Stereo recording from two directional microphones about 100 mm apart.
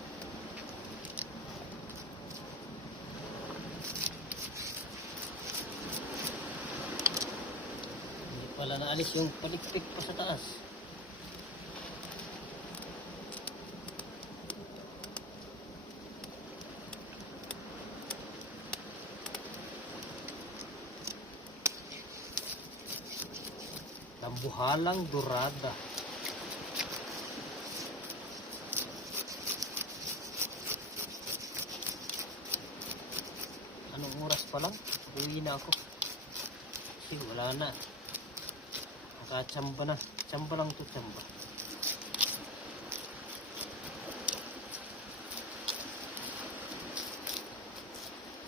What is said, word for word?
Hindi pala naalis yung palikpik pa sa taas. Tambuhalang dorada. Anong oras pa lang? Uwi na ako. Kasi wala na. Nakachamba na. Chamba lang to, chamba.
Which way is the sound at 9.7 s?
45° left (ahead or behind).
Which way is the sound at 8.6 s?
70° left (ahead or behind).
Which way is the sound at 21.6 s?
25° right (ahead or behind).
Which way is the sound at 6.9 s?
30° right (ahead or behind).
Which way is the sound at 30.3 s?
25° right (ahead or behind).